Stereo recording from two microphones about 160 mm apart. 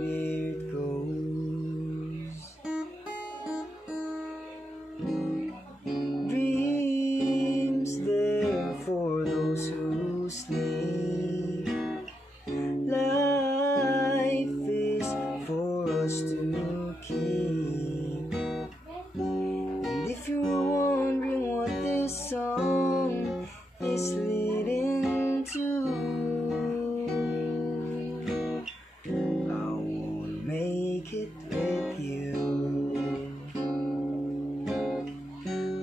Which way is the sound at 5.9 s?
Centre (ahead or behind).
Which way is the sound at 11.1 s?
20° left (ahead or behind).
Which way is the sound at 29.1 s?
Centre (ahead or behind).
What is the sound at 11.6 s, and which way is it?
Music, centre (ahead or behind).